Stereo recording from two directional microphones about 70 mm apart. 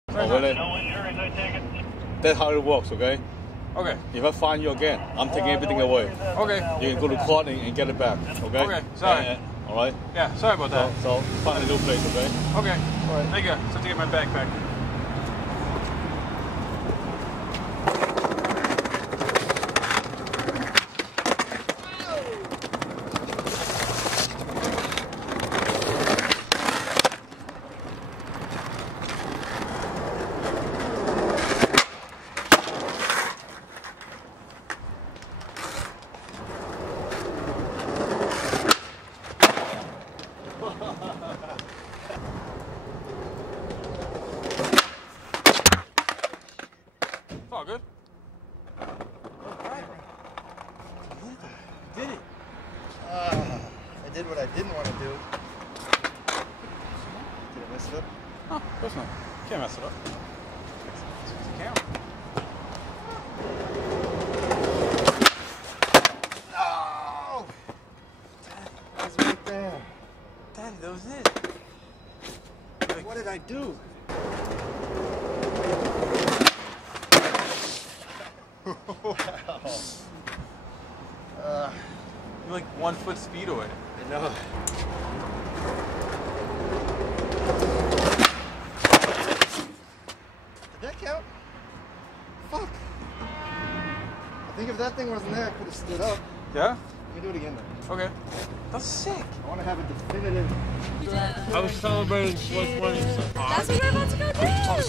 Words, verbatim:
Okay? No injuries, I take it. That's how it works, okay? Okay. If I find you again, I'm taking uh, everything no away. Okay. You can go to court and, and get it back, okay? Okay, sorry. And, all right? Yeah, sorry about that. So, so find a new place, okay? Okay. All right. Thank you. So to get my backpack. All good. All right. You did it. Uh, I did what I didn't want to do. Did I mess it up? No, of course not. Can't mess it up. It's just a camera. No! That was right there. Daddy, that was it. Like, what did I do? Wow. Uh, You're like one foot speed away. I know. Did that count? Fuck. I think if that thing wasn't there, I could have stood up. Yeah? Let me do it again then. Okay. That's sick. I want to have a definitive. I was celebrating four twenty. So that's what we're about to go do.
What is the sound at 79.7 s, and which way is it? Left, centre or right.
Speech, centre.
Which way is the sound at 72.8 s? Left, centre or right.
Centre.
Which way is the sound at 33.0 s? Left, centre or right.
Right.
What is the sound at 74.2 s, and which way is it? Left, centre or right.
Train, centre.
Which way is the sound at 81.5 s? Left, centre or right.
Centre.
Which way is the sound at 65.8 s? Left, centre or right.
Centre.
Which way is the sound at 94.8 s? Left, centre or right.
Centre.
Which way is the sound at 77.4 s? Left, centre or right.
Centre.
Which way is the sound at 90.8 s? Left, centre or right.
Centre.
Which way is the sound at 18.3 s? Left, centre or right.
Centre.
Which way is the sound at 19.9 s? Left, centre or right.
Centre.